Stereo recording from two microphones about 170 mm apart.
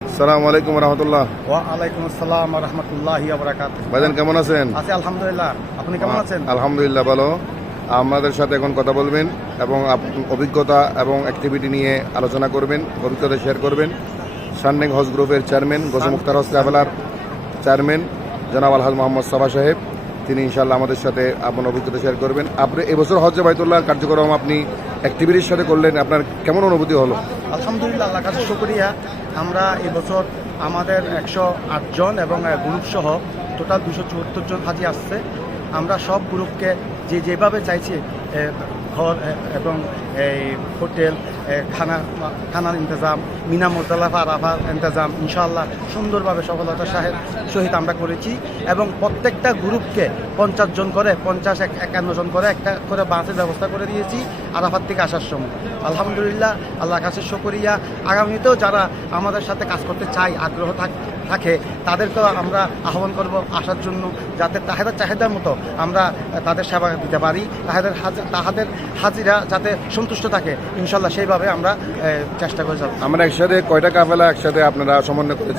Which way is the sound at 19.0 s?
15° right (ahead or behind).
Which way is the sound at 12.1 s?
15° right (ahead or behind).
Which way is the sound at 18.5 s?
15° right (ahead or behind).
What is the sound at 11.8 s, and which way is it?
Speech, centre (ahead or behind).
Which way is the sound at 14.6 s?
15° right (ahead or behind).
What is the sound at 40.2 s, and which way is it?
A man's voice, 5° right (ahead or behind).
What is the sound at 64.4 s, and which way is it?
Speech, 10° right (ahead or behind).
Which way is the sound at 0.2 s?
15° right (ahead or behind).